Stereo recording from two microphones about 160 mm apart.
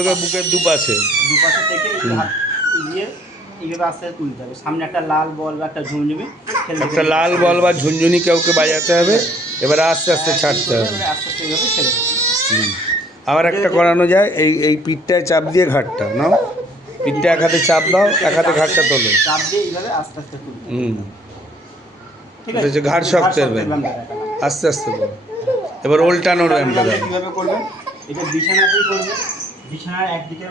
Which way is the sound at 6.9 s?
5° right (ahead or behind).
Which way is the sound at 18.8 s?
15° right (ahead or behind).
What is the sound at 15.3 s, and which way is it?
Speech, 20° left (ahead or behind).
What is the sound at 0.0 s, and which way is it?
A man's voice, centre (ahead or behind).